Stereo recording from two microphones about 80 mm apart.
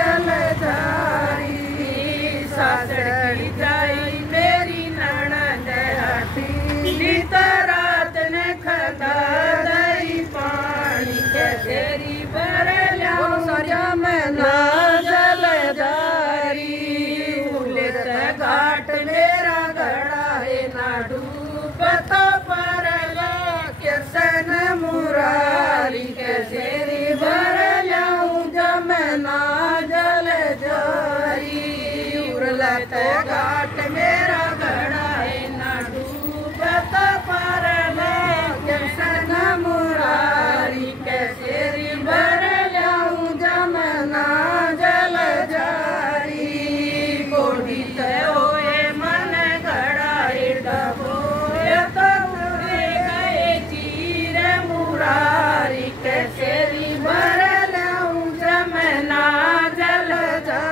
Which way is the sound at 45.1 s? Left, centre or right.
Centre.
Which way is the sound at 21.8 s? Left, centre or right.
Right.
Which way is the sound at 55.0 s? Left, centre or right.
Centre.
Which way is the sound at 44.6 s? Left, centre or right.
Centre.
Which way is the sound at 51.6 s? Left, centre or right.
Centre.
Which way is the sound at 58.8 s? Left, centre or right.
Centre.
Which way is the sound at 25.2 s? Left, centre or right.
Centre.